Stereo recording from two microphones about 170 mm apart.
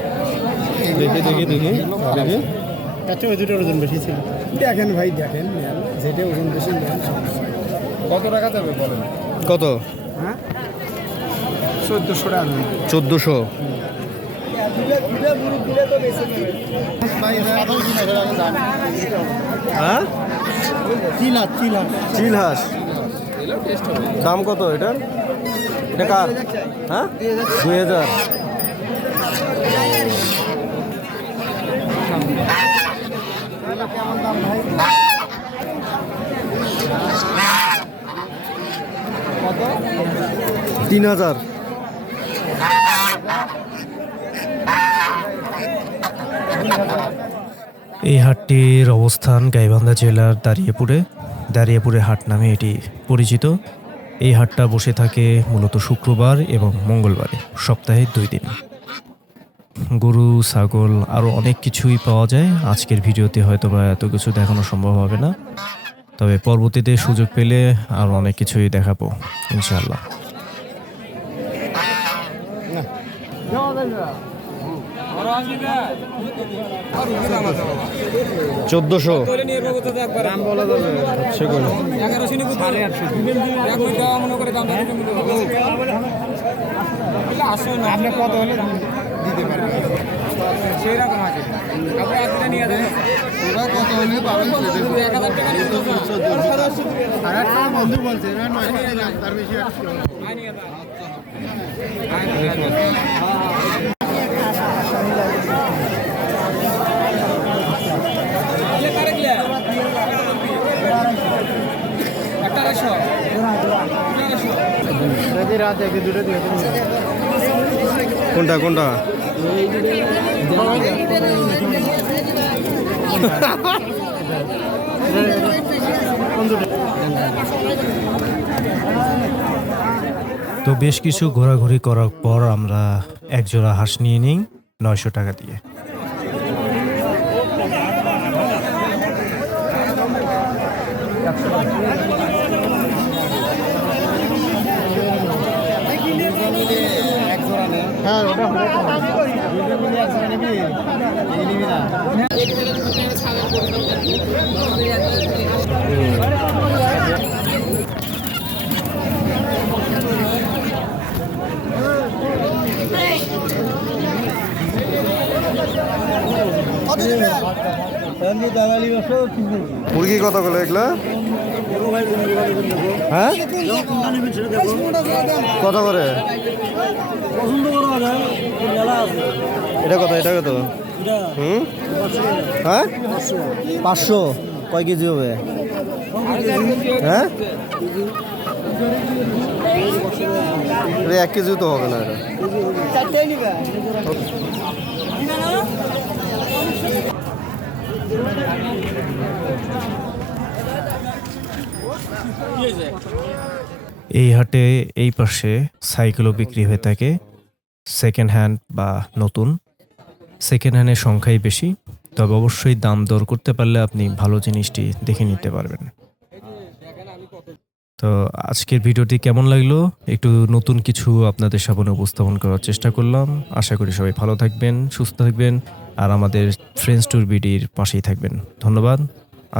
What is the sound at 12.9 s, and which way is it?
Speech, 10° right (ahead or behind).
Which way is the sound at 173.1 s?
10° right (ahead or behind).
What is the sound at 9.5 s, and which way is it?
Speech, 5° left (ahead or behind).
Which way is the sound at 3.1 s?
60° right (ahead or behind).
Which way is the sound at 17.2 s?
45° right (ahead or behind).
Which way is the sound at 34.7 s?
25° right (ahead or behind).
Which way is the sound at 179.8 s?
10° right (ahead or behind).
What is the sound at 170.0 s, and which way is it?
A man's voice, centre (ahead or behind).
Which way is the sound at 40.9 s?
20° left (ahead or behind).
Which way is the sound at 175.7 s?
5° left (ahead or behind).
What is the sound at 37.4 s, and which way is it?
Goose, 10° right (ahead or behind).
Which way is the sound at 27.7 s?
10° left (ahead or behind).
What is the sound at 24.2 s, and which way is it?
Speech, 10° left (ahead or behind).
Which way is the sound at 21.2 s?
35° right (ahead or behind).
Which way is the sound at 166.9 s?
15° right (ahead or behind).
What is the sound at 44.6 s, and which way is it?
Honk, centre (ahead or behind).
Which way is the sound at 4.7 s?
25° left (ahead or behind).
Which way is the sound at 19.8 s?
5° left (ahead or behind).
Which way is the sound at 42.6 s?
5° right (ahead or behind).